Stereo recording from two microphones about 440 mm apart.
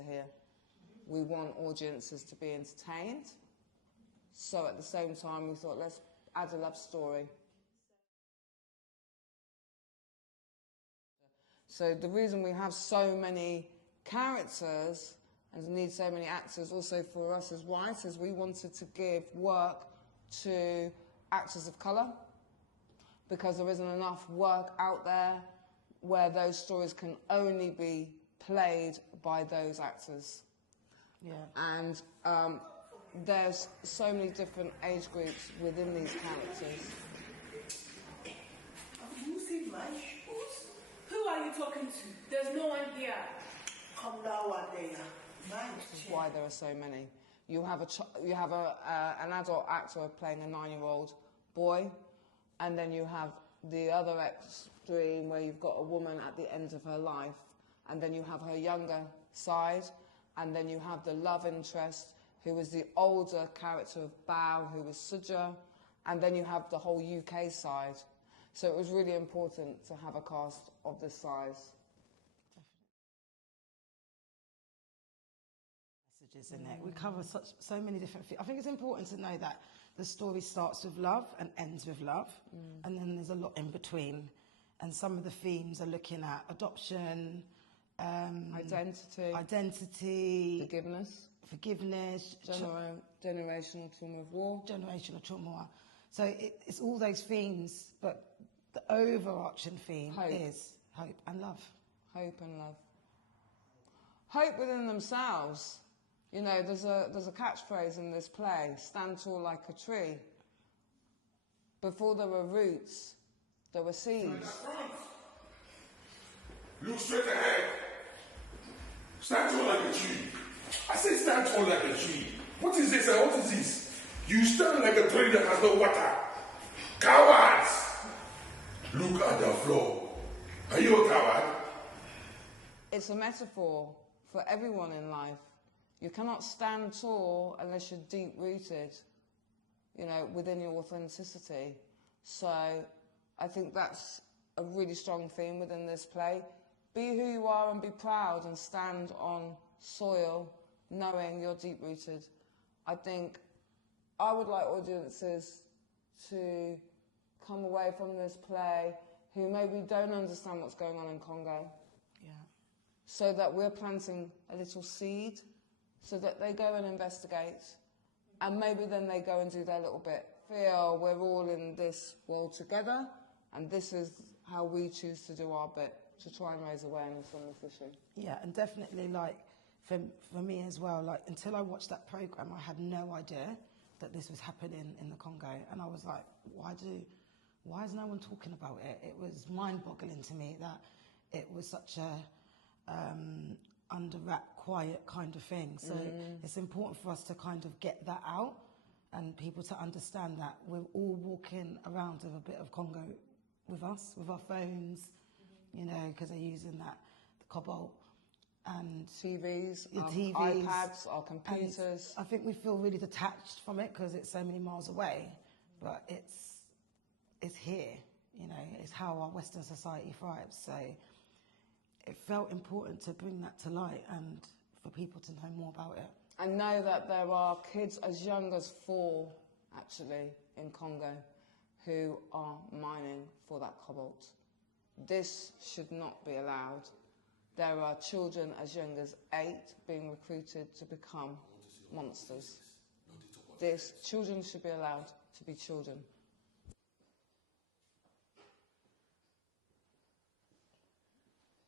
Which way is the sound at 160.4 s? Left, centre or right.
Left.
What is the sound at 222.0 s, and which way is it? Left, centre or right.
Speech, right.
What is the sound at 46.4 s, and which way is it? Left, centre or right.
A woman's voice, left.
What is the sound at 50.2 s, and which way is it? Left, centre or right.
A man's voice, left.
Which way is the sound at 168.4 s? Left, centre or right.
Left.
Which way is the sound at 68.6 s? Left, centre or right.
Left.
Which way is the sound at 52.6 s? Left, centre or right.
Left.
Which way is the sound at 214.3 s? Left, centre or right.
Right.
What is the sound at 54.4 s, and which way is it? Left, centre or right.
A man's voice, left.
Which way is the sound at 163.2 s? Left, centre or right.
Left.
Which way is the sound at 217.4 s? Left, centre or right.
Right.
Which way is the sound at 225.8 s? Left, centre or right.
Right.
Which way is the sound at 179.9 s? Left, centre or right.
Right.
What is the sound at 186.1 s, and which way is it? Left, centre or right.
A man's voice, right.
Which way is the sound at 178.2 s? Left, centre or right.
Right.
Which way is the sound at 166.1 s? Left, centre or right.
Left.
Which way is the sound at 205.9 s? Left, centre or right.
Right.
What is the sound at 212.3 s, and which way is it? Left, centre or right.
Speech, right.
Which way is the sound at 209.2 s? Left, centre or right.
Left.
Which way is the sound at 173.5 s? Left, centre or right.
Left.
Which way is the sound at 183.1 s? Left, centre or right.
Right.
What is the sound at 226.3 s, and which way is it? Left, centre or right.
Speech, left.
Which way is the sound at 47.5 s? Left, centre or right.
Left.